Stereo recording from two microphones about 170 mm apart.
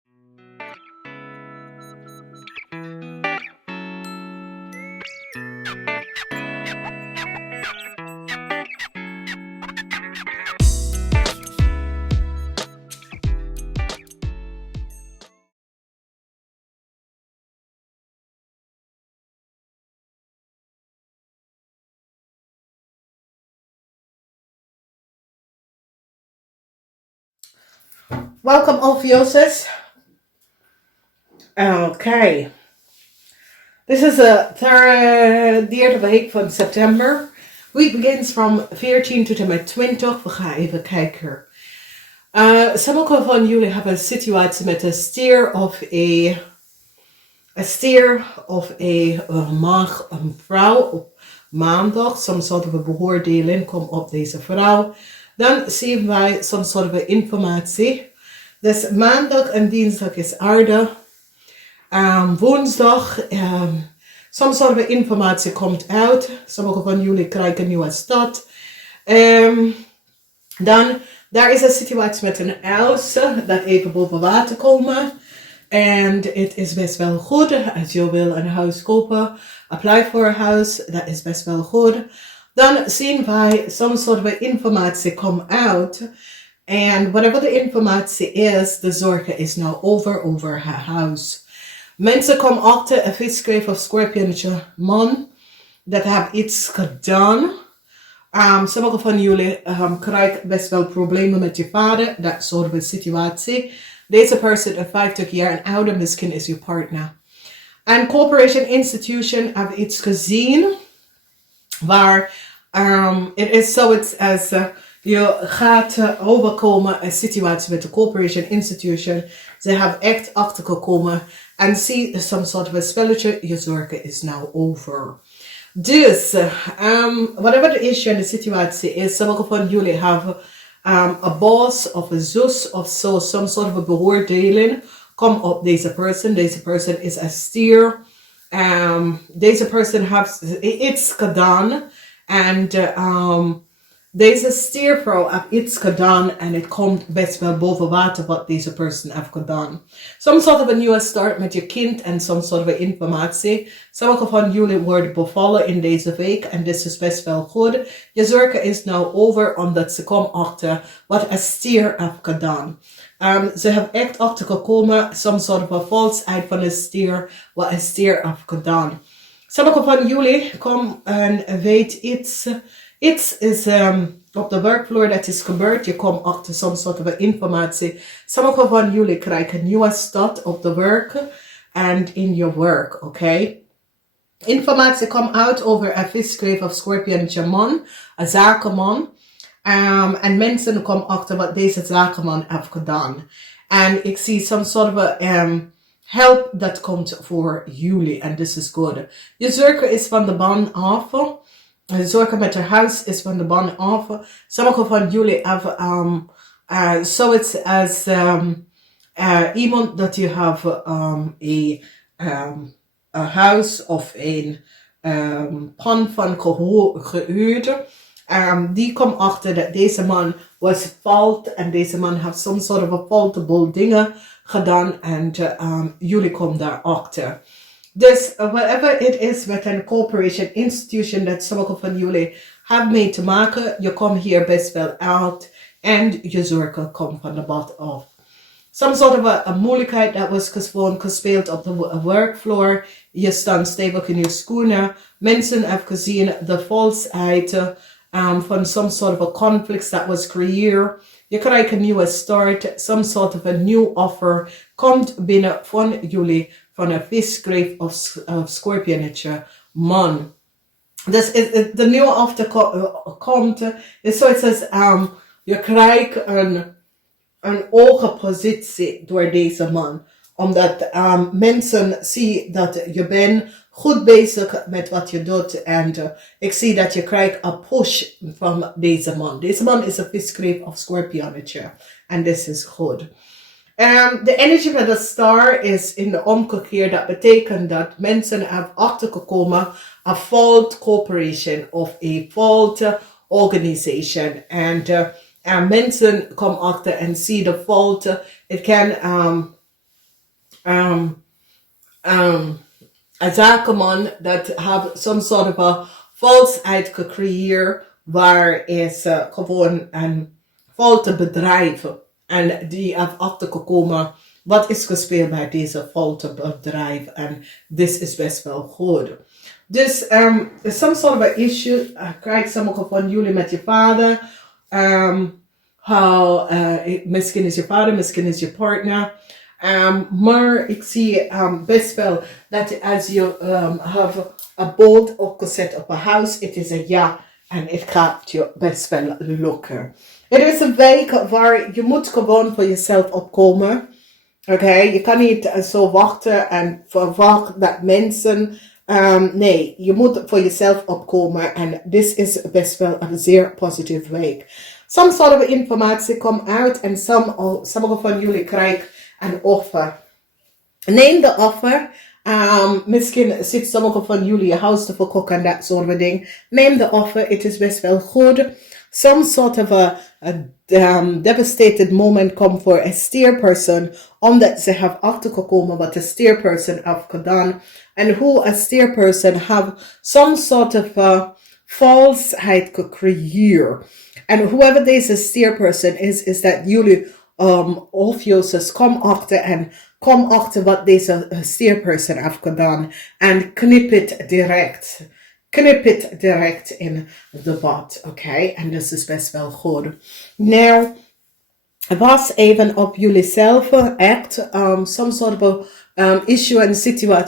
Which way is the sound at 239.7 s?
40° right (ahead or behind).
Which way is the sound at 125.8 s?
35° right (ahead or behind).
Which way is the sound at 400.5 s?
45° left (ahead or behind).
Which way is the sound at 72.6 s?
55° right (ahead or behind).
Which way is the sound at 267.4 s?
45° right (ahead or behind).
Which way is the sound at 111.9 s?
35° right (ahead or behind).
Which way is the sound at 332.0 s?
45° right (ahead or behind).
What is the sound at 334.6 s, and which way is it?
Speech, 65° right (ahead or behind).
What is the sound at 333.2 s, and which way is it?
Speech, 65° right (ahead or behind).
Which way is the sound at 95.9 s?
40° right (ahead or behind).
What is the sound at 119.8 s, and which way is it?
Speech, 35° right (ahead or behind).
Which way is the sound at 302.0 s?
40° right (ahead or behind).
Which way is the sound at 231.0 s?
45° right (ahead or behind).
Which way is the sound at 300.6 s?
45° right (ahead or behind).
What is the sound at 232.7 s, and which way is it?
Speech, 40° right (ahead or behind).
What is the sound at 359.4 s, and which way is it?
Speech, 30° left (ahead or behind).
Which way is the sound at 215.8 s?
30° right (ahead or behind).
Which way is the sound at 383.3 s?
55° left (ahead or behind).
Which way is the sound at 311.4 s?
40° right (ahead or behind).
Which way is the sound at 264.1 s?
40° right (ahead or behind).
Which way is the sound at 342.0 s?
45° left (ahead or behind).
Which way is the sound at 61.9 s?
40° right (ahead or behind).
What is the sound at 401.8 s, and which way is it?
Speech, 40° left (ahead or behind).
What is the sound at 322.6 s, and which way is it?
Speech, 45° right (ahead or behind).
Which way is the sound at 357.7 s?
40° left (ahead or behind).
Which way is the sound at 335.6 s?
70° right (ahead or behind).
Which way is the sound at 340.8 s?
55° left (ahead or behind).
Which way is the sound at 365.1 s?
55° left (ahead or behind).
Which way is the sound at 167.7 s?
40° right (ahead or behind).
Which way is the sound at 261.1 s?
35° right (ahead or behind).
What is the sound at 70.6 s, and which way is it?
Speech, 45° right (ahead or behind).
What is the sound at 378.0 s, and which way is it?
Speech, 55° left (ahead or behind).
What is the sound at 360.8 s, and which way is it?
Speech, 50° left (ahead or behind).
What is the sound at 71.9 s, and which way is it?
Speech, 40° right (ahead or behind).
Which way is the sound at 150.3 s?
35° right (ahead or behind).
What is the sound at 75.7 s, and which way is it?
Speech, 40° right (ahead or behind).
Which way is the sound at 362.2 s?
40° left (ahead or behind).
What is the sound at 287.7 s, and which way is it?
Speech, 50° right (ahead or behind).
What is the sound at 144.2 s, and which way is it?
Speech, 35° right (ahead or behind).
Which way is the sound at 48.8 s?
40° right (ahead or behind).